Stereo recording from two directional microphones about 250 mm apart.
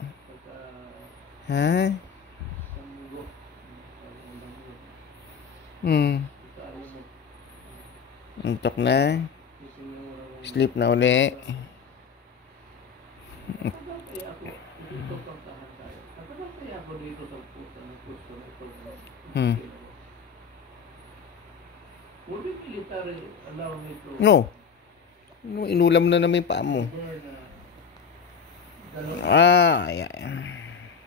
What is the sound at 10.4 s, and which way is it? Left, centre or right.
Speech, left.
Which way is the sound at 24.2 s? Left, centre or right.
Left.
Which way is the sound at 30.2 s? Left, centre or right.
Left.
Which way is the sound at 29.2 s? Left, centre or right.
Left.